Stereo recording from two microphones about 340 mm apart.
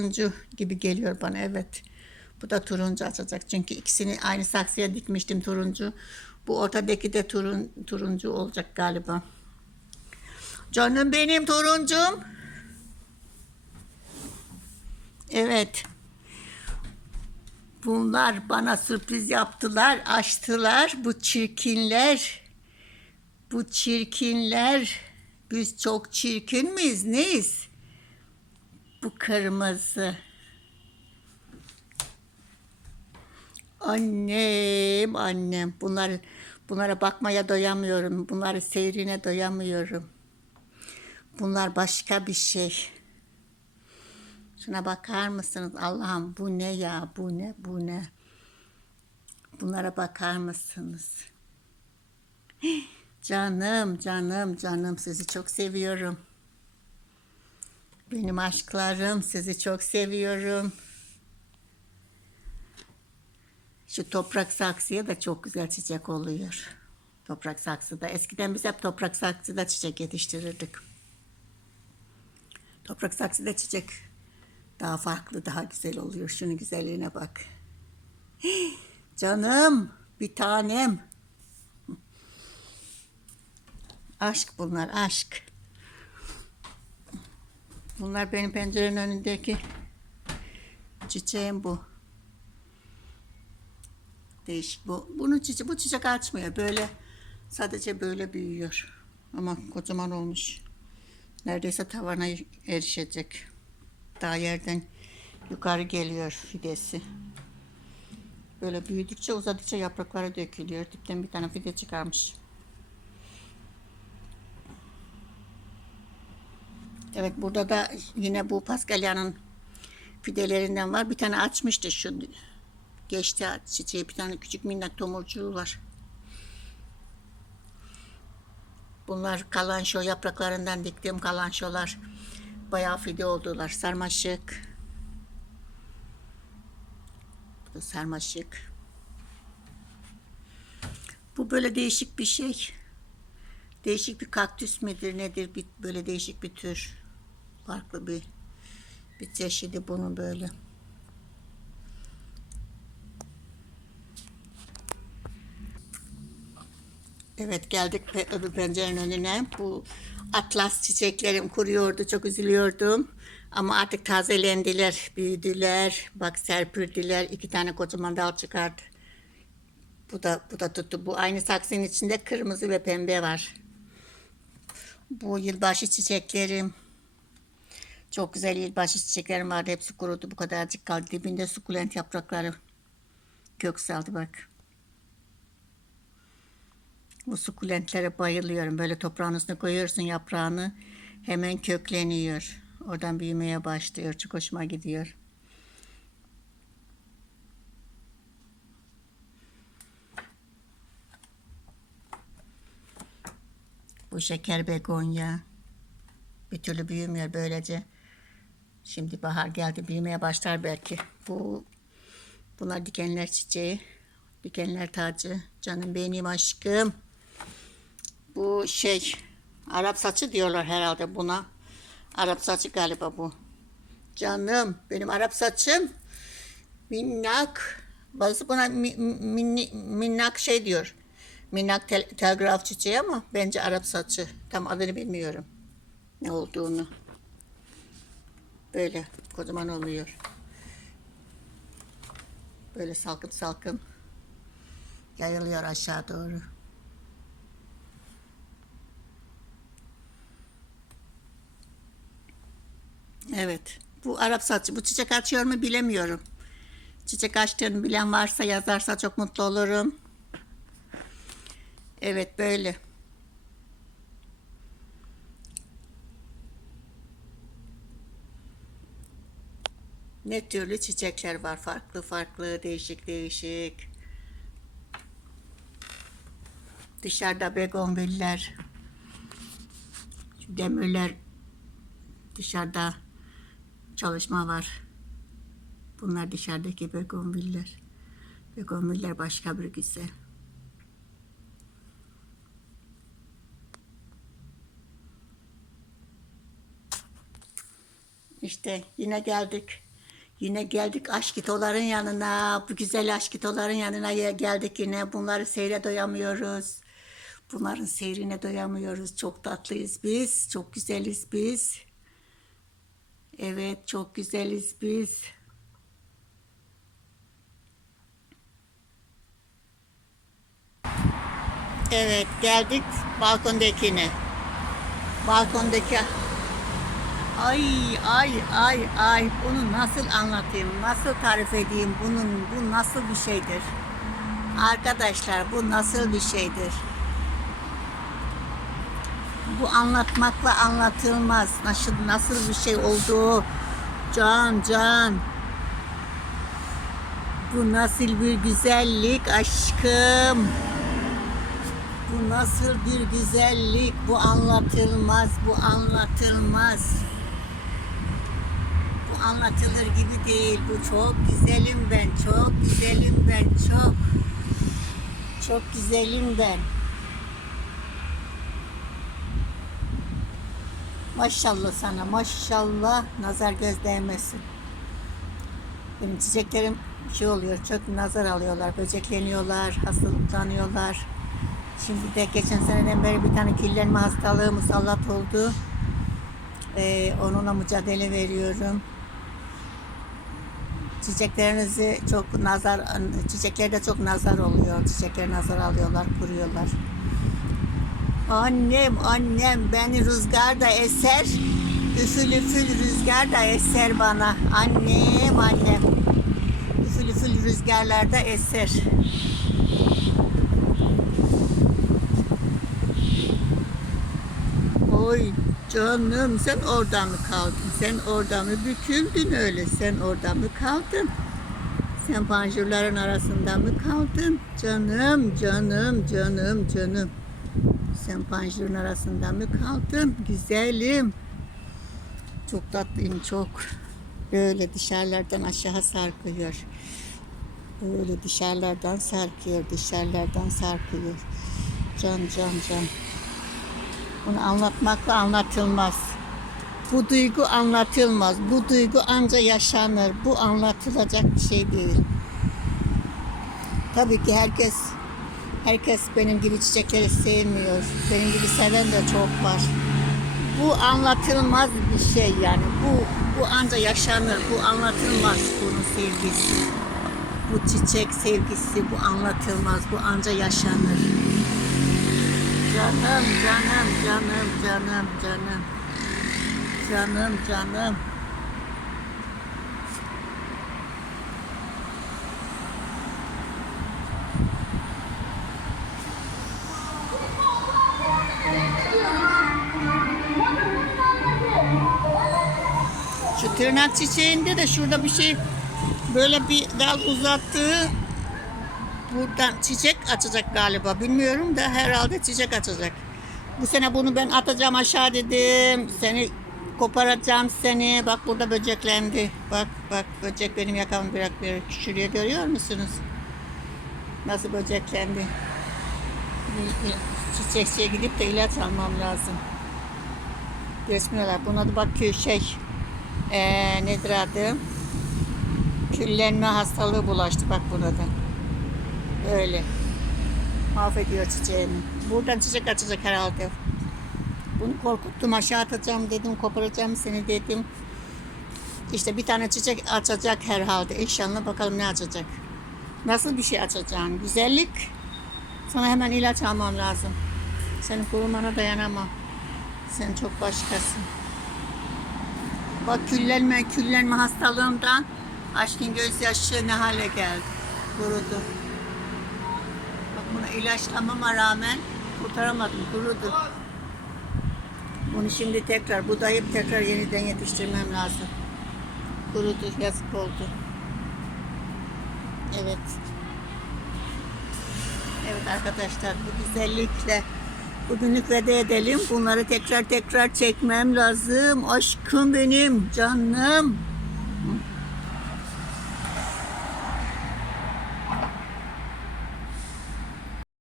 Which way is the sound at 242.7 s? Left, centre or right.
Centre.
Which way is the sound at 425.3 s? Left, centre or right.
Centre.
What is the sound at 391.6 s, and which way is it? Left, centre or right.
Speech, left.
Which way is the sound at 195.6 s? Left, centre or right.
Centre.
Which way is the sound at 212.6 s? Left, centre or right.
Centre.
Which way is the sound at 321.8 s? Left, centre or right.
Centre.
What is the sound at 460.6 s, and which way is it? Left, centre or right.
Speech, centre.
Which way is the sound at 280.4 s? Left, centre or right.
Centre.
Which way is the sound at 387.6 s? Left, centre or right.
Centre.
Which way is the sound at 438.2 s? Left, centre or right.
Centre.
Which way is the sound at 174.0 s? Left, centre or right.
Centre.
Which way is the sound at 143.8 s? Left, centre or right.
Centre.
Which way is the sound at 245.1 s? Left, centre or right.
Centre.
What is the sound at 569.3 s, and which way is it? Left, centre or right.
Speech, centre.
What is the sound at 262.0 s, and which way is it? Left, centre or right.
A woman's voice, centre.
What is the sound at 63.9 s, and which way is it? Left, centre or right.
Speech, centre.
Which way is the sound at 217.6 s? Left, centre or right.
Centre.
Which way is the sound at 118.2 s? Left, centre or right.
Centre.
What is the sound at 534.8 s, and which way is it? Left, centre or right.
Speech, centre.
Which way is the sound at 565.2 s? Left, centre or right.
Centre.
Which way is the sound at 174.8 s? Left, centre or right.
Centre.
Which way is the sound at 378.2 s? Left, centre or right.
Centre.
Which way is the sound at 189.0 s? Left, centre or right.
Centre.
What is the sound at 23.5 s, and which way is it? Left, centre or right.
Speech, centre.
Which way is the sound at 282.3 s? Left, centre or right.
Centre.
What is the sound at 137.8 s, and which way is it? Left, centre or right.
A woman's voice, centre.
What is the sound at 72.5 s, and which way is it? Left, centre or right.
Speech, centre.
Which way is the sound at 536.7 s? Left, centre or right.
Centre.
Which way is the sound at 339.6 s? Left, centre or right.
Centre.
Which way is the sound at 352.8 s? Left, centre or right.
Centre.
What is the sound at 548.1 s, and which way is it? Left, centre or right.
A woman's voice, centre.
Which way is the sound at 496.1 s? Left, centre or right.
Centre.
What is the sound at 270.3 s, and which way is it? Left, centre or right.
A woman's voice, centre.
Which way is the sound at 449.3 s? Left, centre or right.
Centre.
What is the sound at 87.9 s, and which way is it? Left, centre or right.
Speech, centre.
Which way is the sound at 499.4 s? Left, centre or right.
Centre.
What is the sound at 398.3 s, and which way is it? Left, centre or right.
Speech, centre.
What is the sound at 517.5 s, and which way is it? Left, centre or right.
Speech, centre.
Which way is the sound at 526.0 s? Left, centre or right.
Centre.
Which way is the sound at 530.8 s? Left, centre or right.
Centre.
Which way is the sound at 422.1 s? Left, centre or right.
Centre.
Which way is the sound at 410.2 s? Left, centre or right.
Left.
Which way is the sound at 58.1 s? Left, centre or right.
Centre.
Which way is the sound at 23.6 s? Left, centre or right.
Centre.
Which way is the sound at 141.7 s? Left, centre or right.
Centre.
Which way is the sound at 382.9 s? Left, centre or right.
Centre.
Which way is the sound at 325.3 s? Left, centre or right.
Centre.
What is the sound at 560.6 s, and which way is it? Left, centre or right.
A woman's voice, centre.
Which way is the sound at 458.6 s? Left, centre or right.
Centre.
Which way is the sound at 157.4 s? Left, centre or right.
Centre.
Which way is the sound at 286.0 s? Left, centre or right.
Centre.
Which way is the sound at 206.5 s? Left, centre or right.
Centre.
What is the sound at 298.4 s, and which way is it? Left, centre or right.
Speech, centre.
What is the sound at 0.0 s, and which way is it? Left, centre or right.
Speech, centre.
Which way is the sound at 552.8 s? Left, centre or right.
Centre.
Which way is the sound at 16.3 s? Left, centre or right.
Centre.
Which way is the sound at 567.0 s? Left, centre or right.
Centre.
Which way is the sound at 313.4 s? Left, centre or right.
Centre.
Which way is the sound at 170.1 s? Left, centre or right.
Centre.